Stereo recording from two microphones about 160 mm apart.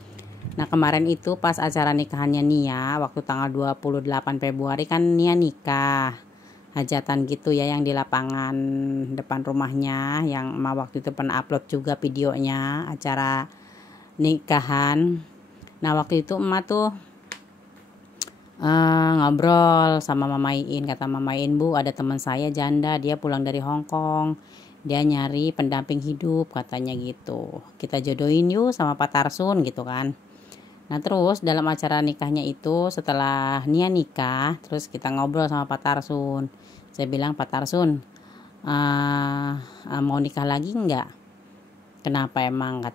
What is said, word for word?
Nah kemarin itu pas acara nikahannya Nia, waktu tanggal dua puluh delapan Februari kan Nia nikah hajatan gitu ya, yang di lapangan depan rumahnya, yang emak waktu itu pernah upload juga videonya acara nikahan. Nah waktu itu emak tuh uh, ngobrol sama Mama Iin. Kata Mama Iin, Bu ada teman saya janda, dia pulang dari Hong Kong, dia nyari pendamping hidup katanya gitu, kita jodohin yuk sama Pak Tarsun gitu kan. Nah terus dalam acara nikahnya itu, setelah Nia nikah, terus kita ngobrol sama Pak Tarsun. Saya bilang, Pak Tarsun uh, uh, mau nikah lagi enggak? Kenapa emang?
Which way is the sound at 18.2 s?
25° left (ahead or behind).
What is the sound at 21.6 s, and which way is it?
A woman's voice, 25° left (ahead or behind).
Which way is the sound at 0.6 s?
20° left (ahead or behind).